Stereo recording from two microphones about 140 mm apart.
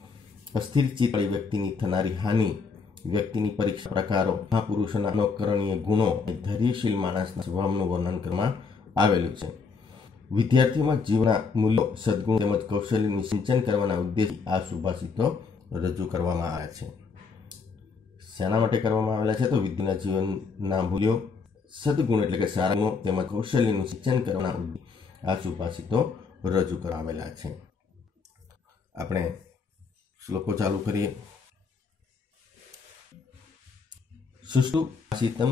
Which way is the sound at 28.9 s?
20° right (ahead or behind).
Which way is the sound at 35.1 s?
35° right (ahead or behind).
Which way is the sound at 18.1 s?
35° right (ahead or behind).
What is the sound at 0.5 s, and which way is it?
Speech, 35° right (ahead or behind).